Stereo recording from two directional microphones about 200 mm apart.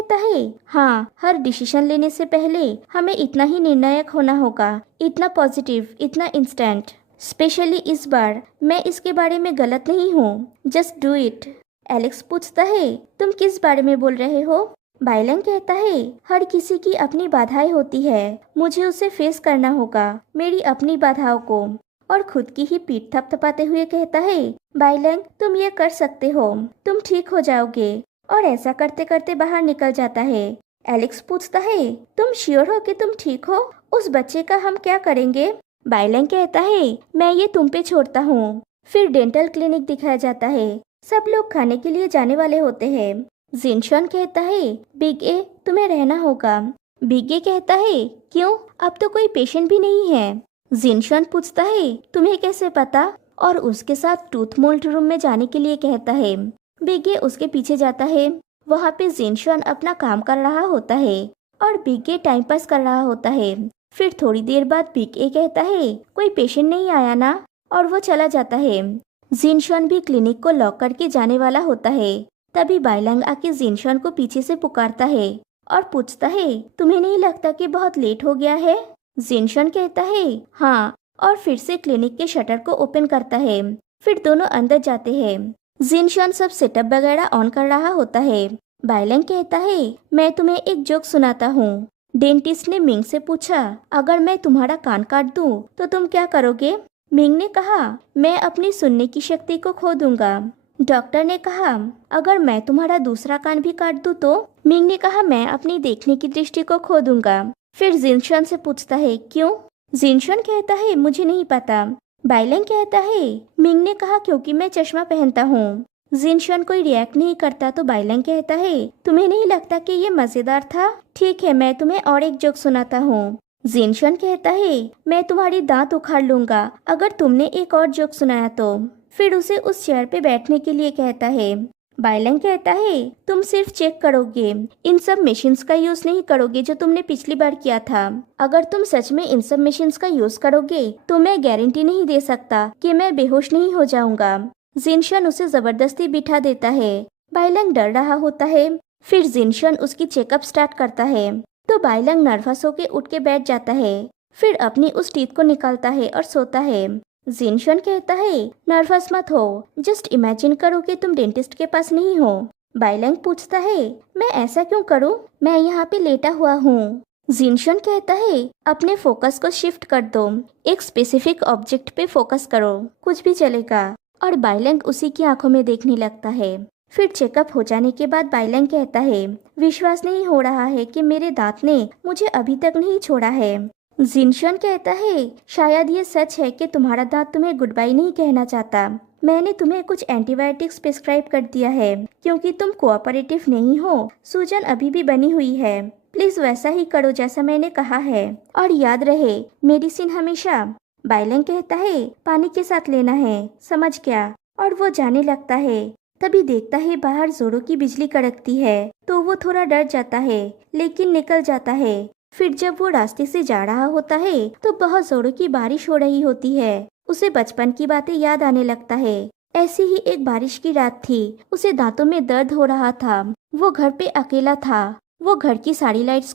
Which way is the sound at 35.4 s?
40° right (ahead or behind).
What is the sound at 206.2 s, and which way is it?
A woman's voice, 40° right (ahead or behind).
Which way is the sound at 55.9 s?
40° right (ahead or behind).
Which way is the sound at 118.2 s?
35° right (ahead or behind).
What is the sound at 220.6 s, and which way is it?
A woman's voice, 40° right (ahead or behind).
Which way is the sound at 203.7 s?
35° right (ahead or behind).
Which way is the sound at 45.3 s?
40° right (ahead or behind).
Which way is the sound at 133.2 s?
40° right (ahead or behind).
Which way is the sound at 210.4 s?
80° right.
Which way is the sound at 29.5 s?
35° right (ahead or behind).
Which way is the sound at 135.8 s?
45° right (ahead or behind).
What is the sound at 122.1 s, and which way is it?
A woman's voice, 40° right (ahead or behind).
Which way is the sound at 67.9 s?
40° right (ahead or behind).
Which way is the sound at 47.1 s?
40° right (ahead or behind).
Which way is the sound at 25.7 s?
50° right (ahead or behind).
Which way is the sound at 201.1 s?
90° right.